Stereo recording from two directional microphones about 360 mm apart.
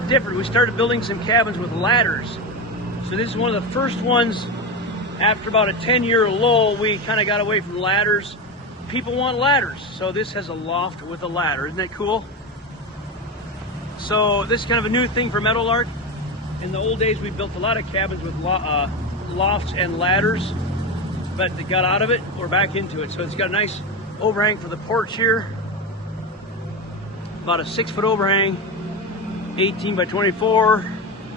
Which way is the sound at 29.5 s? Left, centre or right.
Centre.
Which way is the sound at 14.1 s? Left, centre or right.
Centre.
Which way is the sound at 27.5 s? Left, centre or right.
Centre.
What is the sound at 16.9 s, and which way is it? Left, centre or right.
Speech, centre.